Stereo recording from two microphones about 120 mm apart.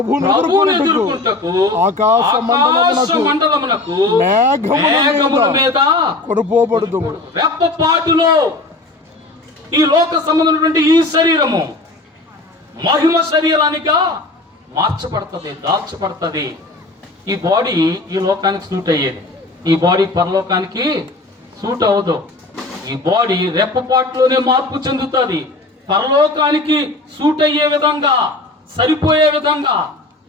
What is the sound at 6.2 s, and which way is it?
Speech, 15° right (ahead or behind).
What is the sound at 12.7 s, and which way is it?
A man's voice, 35° right (ahead or behind).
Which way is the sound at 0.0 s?
25° right (ahead or behind).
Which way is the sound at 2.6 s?
35° right (ahead or behind).